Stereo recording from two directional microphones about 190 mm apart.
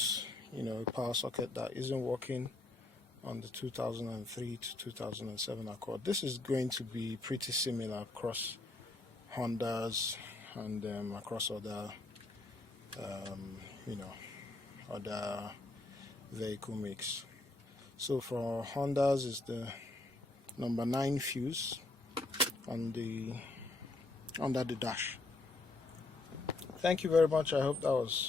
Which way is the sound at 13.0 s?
15° right (ahead or behind).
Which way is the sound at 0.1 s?
20° right (ahead or behind).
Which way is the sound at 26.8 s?
5° right (ahead or behind).